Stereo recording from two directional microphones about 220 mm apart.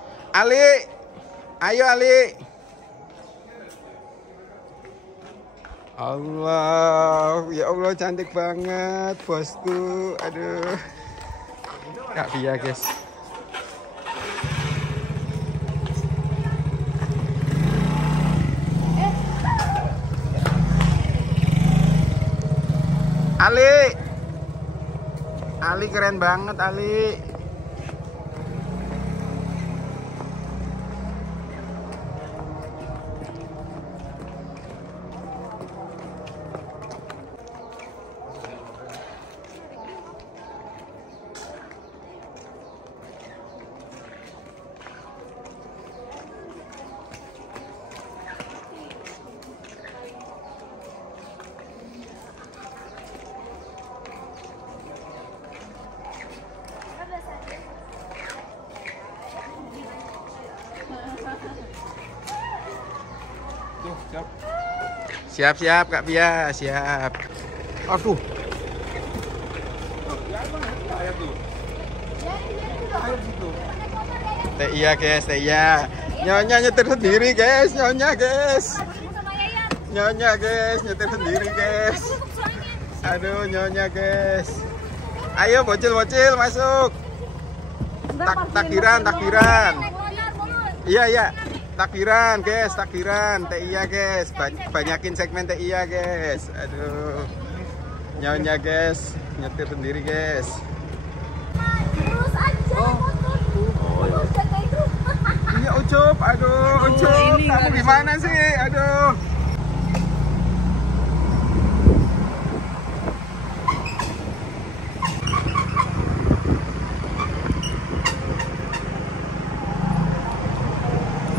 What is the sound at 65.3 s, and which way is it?
Speech, centre (ahead or behind).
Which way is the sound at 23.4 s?
5° right (ahead or behind).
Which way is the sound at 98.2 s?
5° left (ahead or behind).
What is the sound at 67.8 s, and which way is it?
Speech, 15° right (ahead or behind).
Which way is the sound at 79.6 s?
5° right (ahead or behind).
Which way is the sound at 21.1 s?
35° right (ahead or behind).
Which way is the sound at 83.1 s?
5° right (ahead or behind).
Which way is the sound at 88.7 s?
Centre (ahead or behind).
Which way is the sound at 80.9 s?
Centre (ahead or behind).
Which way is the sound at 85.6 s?
Centre (ahead or behind).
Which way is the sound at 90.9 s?
10° right (ahead or behind).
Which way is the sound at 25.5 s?
10° right (ahead or behind).